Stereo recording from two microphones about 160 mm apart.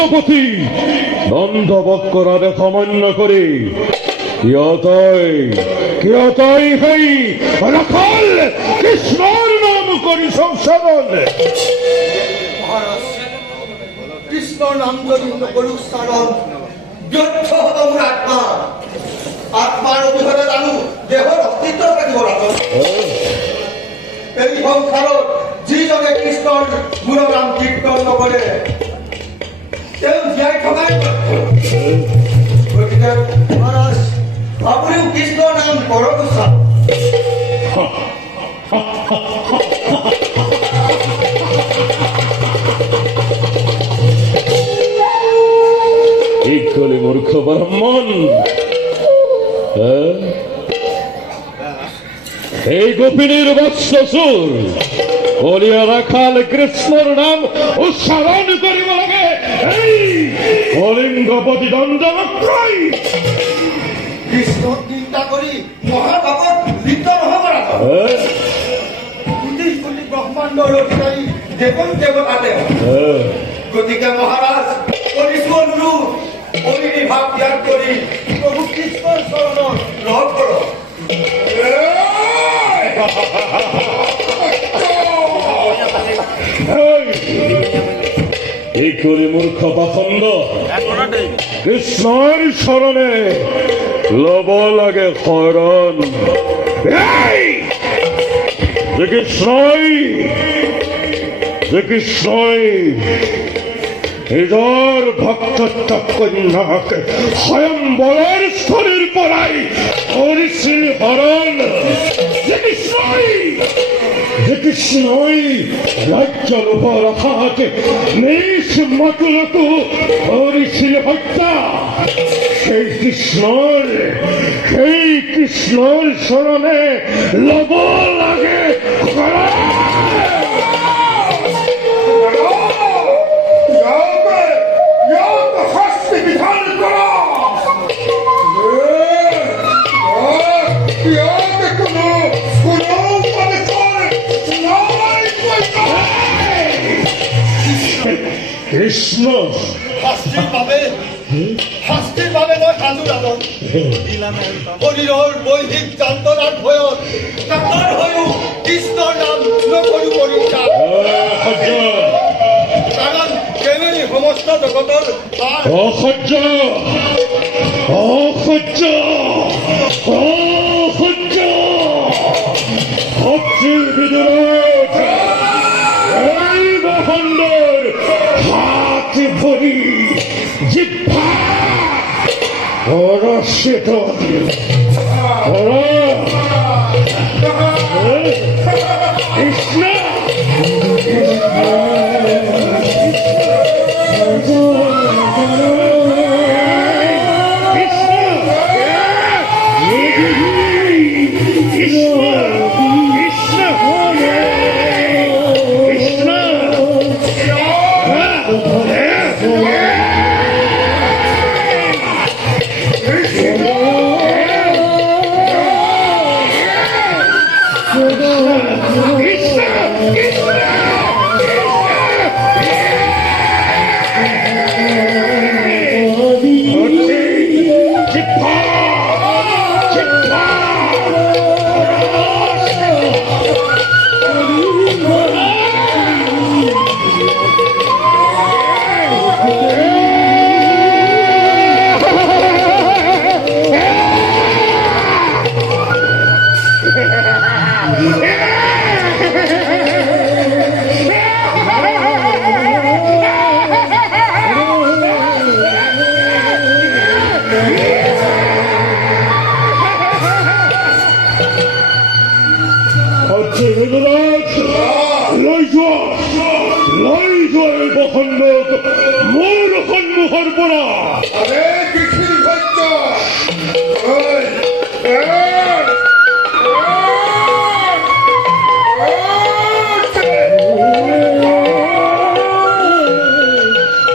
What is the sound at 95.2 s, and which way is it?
Speech, 15° right (ahead or behind).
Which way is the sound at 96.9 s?
10° right (ahead or behind).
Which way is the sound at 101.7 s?
5° right (ahead or behind).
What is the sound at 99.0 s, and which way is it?
Speech, 10° right (ahead or behind).